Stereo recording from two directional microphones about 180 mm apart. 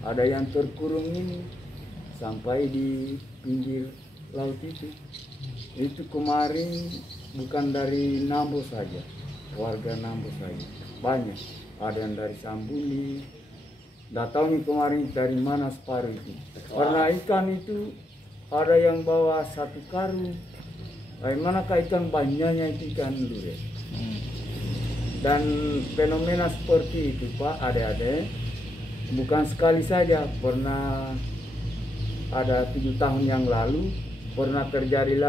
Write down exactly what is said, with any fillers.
ada yang terkurung ini sampai di pinggir laut itu. Itu kemarin bukan dari Nambo saja, warga Nambo saja, banyak. Ada yang dari Sambuni, nggak tahu nih kemarin dari mana separuh itu. Karena ikan itu ada yang bawa satu karung. Bagaimana ikan banyaknya itu ikan lure. Dan fenomena seperti itu Pak, adik-adik, bukan sekali saja, pernah ada tujuh tahun yang lalu pernah terjadi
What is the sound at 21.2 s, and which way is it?
Speech, 25° left (ahead or behind).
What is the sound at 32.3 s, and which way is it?
Speech, 25° left (ahead or behind).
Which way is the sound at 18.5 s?
25° left (ahead or behind).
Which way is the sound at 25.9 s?
20° left (ahead or behind).